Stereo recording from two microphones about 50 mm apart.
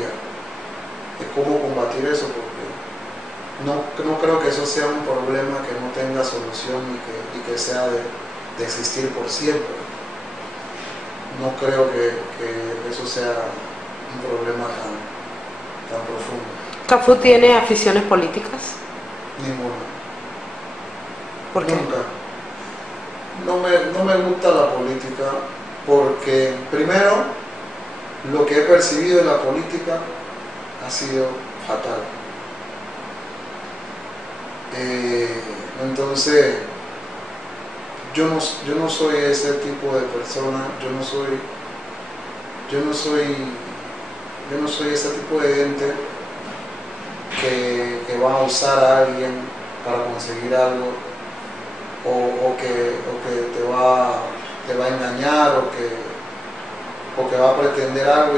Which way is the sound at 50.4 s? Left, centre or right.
Centre.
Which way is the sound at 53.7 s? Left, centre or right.
Centre.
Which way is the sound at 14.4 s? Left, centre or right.
Centre.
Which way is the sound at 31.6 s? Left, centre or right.
Centre.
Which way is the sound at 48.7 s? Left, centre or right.
Centre.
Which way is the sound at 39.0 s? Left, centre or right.
Centre.